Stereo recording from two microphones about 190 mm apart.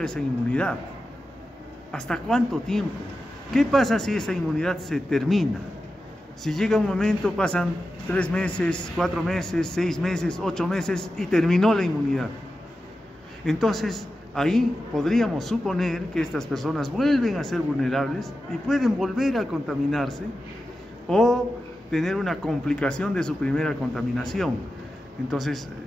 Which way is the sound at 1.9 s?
5° left (ahead or behind).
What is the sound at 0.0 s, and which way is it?
A man's voice, 5° left (ahead or behind).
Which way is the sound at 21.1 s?
Centre (ahead or behind).